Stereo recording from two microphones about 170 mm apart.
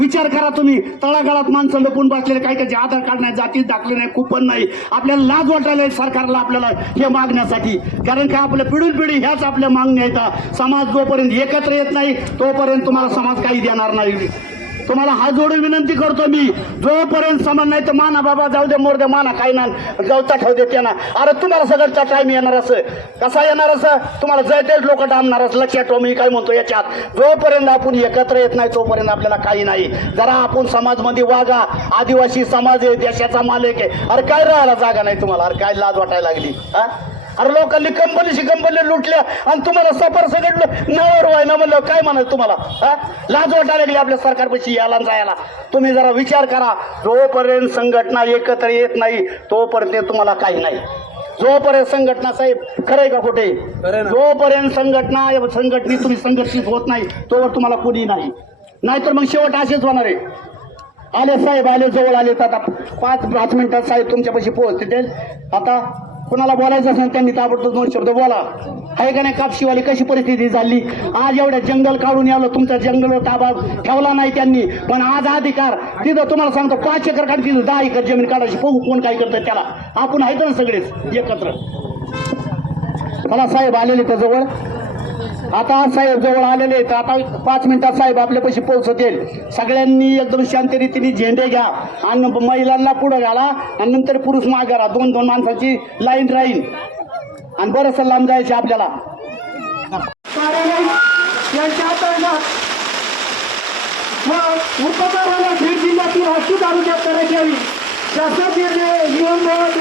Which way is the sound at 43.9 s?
35° right (ahead or behind).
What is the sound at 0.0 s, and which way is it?
A man's voice, 40° right (ahead or behind).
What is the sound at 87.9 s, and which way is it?
A man's voice, 40° right (ahead or behind).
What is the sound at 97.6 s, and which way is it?
A man's voice, 40° right (ahead or behind).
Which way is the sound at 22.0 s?
30° right (ahead or behind).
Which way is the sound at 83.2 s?
35° right (ahead or behind).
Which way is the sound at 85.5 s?
35° right (ahead or behind).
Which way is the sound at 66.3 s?
40° right (ahead or behind).